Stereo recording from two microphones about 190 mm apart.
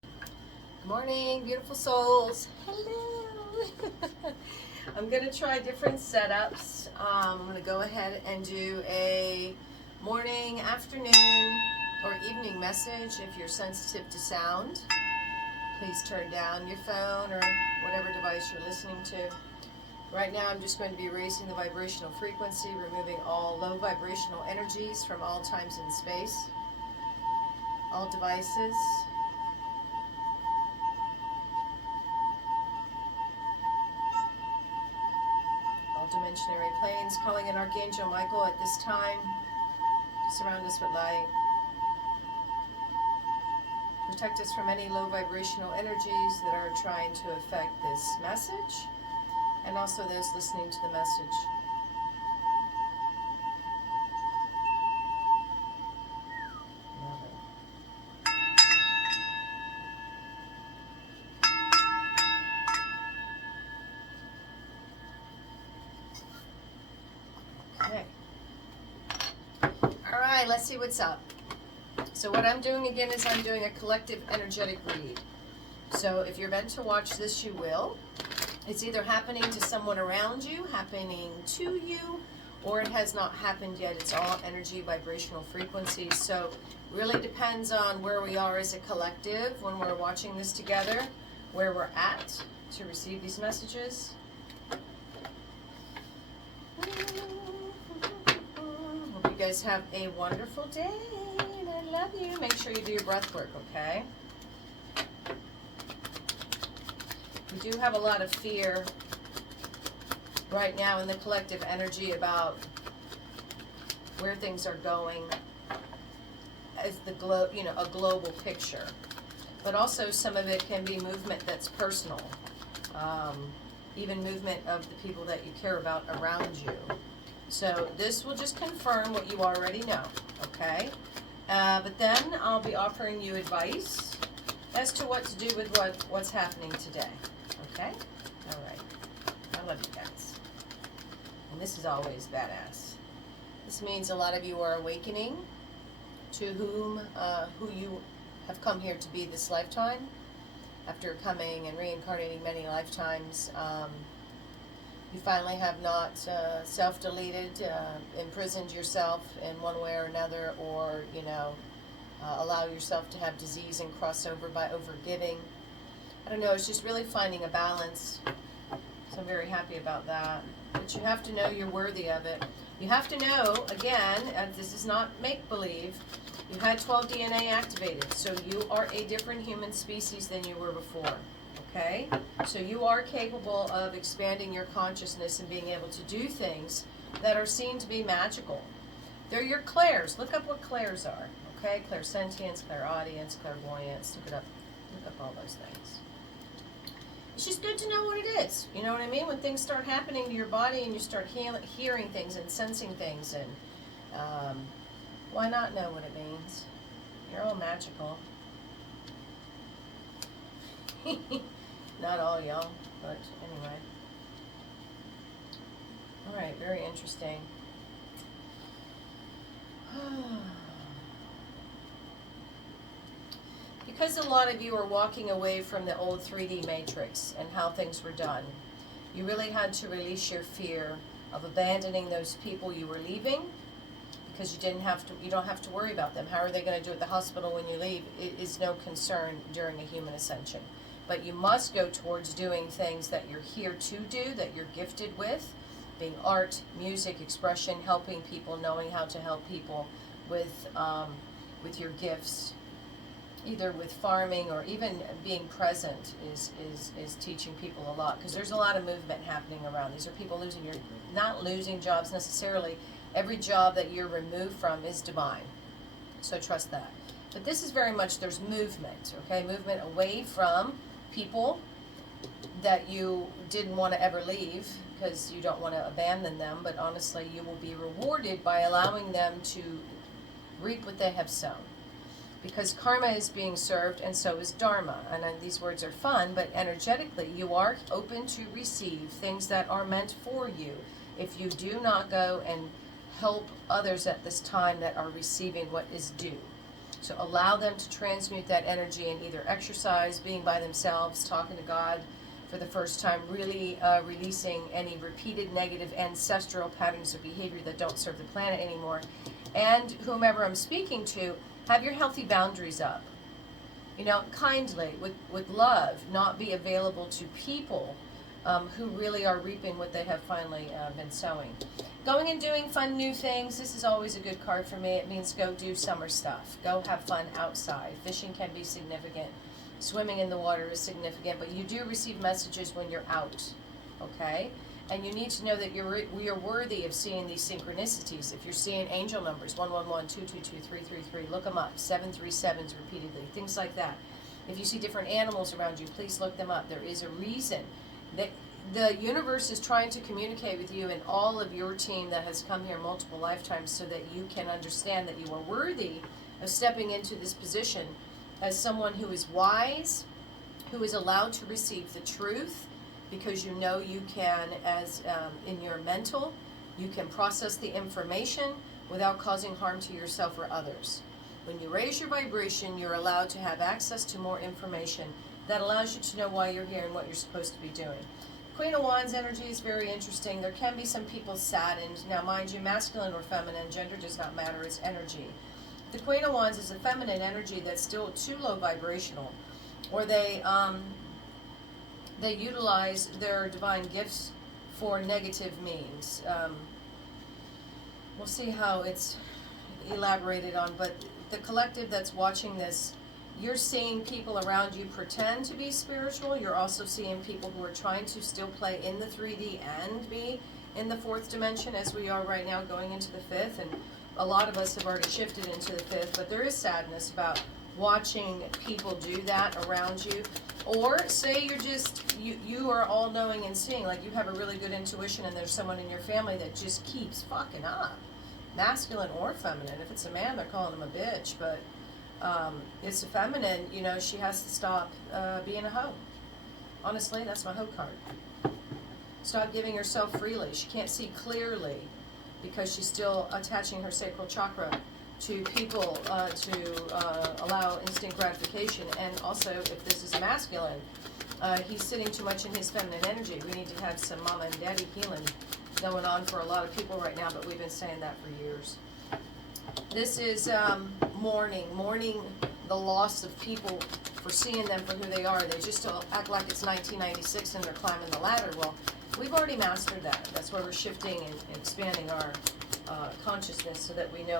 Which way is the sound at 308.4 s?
20° left (ahead or behind).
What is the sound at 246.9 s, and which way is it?
A woman's voice, 20° left (ahead or behind).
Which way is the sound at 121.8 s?
15° left (ahead or behind).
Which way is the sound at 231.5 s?
20° left (ahead or behind).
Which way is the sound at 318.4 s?
20° left (ahead or behind).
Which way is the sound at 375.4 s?
20° left (ahead or behind).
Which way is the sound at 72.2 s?
25° left (ahead or behind).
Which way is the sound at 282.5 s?
15° left (ahead or behind).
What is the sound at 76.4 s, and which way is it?
Speech, 25° left (ahead or behind).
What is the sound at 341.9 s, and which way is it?
A woman's voice, 20° left (ahead or behind).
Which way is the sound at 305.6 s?
20° left (ahead or behind).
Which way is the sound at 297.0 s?
15° left (ahead or behind).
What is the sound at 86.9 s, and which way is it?
Speech, 20° left (ahead or behind).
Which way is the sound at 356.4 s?
20° left (ahead or behind).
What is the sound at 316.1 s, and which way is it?
A woman's voice, 20° left (ahead or behind).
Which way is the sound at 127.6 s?
20° left (ahead or behind).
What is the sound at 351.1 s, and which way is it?
A woman's voice, 20° left (ahead or behind).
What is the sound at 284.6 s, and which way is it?
A woman's voice, 20° left (ahead or behind).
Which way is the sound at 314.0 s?
15° left (ahead or behind).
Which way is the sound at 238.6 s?
20° left (ahead or behind).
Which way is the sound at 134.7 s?
15° left (ahead or behind).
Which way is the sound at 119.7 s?
20° left (ahead or behind).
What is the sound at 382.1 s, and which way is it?
A woman's voice, 20° left (ahead or behind).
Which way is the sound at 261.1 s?
20° left (ahead or behind).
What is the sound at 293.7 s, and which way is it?
A woman's voice, 15° left (ahead or behind).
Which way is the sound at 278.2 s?
20° left (ahead or behind).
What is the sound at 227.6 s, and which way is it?
A woman's voice, 20° left (ahead or behind).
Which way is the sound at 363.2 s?
20° left (ahead or behind).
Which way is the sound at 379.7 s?
20° left (ahead or behind).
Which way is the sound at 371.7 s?
20° left (ahead or behind).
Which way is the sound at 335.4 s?
20° left (ahead or behind).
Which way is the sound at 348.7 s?
20° left (ahead or behind).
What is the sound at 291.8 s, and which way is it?
A woman's voice, 20° left (ahead or behind).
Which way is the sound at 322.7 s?
20° left (ahead or behind).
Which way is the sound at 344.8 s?
20° left (ahead or behind).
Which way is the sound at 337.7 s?
20° left (ahead or behind).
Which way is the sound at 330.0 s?
20° left (ahead or behind).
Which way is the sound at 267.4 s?
20° left (ahead or behind).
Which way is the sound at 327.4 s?
20° left (ahead or behind).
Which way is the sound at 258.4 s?
20° left (ahead or behind).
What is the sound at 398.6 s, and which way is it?
A woman's voice, 20° left (ahead or behind).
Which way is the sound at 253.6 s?
20° left (ahead or behind).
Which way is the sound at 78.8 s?
20° left (ahead or behind).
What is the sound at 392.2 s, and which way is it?
A woman's voice, 25° left (ahead or behind).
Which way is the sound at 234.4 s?
20° left (ahead or behind).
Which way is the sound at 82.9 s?
20° left (ahead or behind).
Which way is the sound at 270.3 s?
20° left (ahead or behind).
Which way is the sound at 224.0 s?
20° left (ahead or behind).